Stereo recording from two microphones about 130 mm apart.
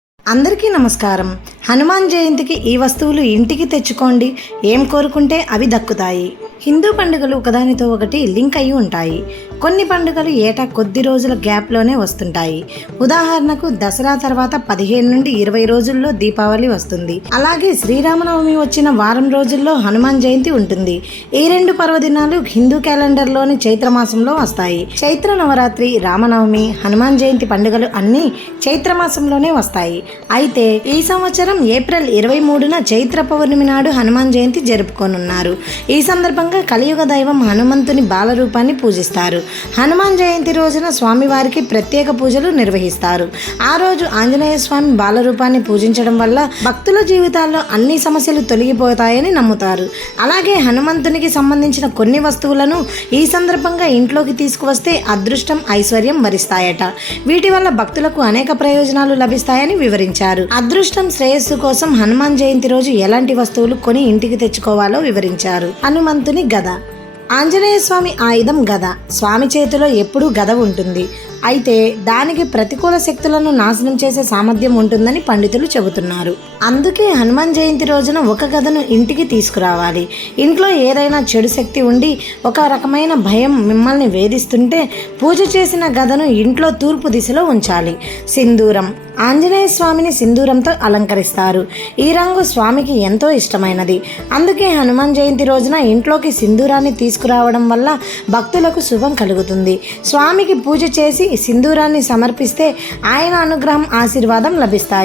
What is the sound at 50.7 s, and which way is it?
A woman's voice, 5° left (ahead or behind).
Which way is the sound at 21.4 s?
15° left (ahead or behind).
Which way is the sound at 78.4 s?
15° left (ahead or behind).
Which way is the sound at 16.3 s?
15° left (ahead or behind).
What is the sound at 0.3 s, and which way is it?
A woman's voice, 20° left (ahead or behind).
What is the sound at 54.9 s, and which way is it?
A woman's voice, 5° left (ahead or behind).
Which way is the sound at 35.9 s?
5° left (ahead or behind).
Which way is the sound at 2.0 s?
45° right (ahead or behind).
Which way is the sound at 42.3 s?
10° left (ahead or behind).